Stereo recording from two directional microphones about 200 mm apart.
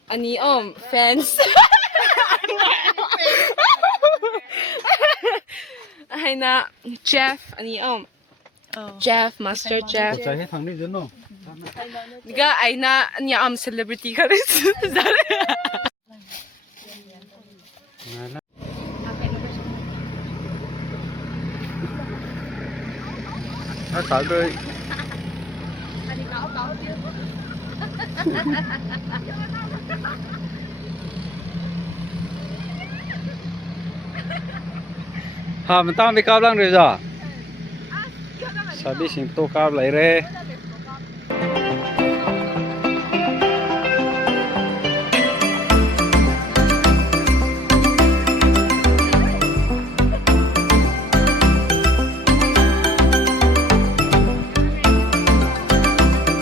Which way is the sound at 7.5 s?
30° right (ahead or behind).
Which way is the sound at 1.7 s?
35° left (ahead or behind).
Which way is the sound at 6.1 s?
10° left (ahead or behind).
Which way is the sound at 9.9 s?
15° right (ahead or behind).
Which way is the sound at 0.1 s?
25° left (ahead or behind).